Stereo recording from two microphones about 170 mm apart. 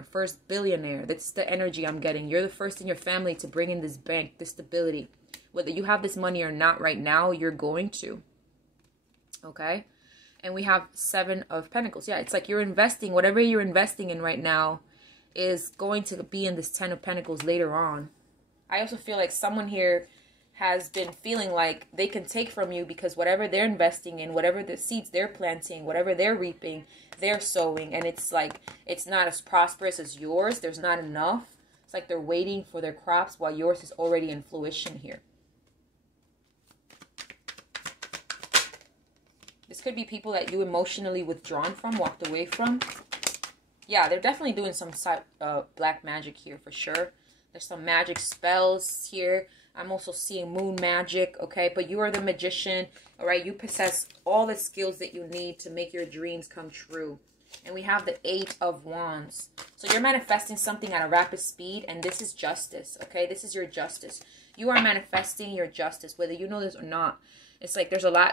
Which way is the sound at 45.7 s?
25° right (ahead or behind).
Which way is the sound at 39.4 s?
30° right (ahead or behind).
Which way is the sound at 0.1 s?
25° right (ahead or behind).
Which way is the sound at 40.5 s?
35° right (ahead or behind).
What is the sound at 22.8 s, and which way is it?
Speech, 25° right (ahead or behind).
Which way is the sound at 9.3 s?
25° right (ahead or behind).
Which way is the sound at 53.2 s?
10° right (ahead or behind).